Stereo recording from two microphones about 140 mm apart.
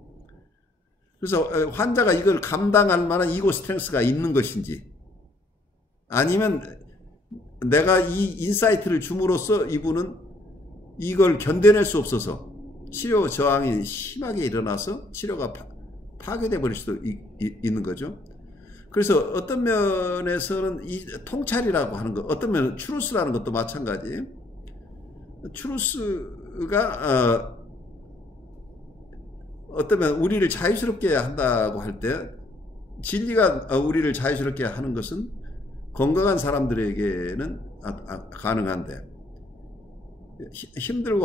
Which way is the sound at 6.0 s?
20° left (ahead or behind).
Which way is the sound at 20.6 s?
15° left (ahead or behind).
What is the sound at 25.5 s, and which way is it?
Speech, 15° left (ahead or behind).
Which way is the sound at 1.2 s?
20° left (ahead or behind).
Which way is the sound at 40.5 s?
15° left (ahead or behind).